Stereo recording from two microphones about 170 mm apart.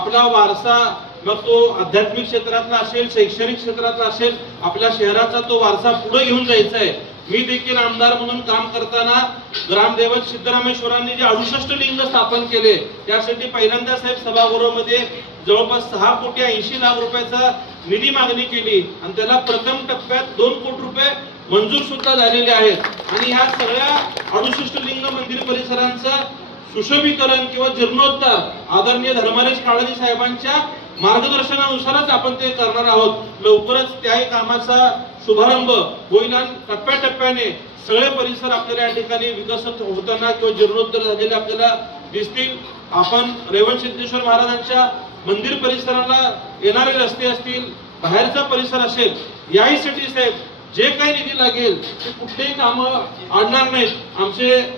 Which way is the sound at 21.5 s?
55° left (ahead or behind).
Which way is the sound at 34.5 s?
55° left (ahead or behind).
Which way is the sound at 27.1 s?
55° left (ahead or behind).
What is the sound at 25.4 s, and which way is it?
A man's voice, 55° left (ahead or behind).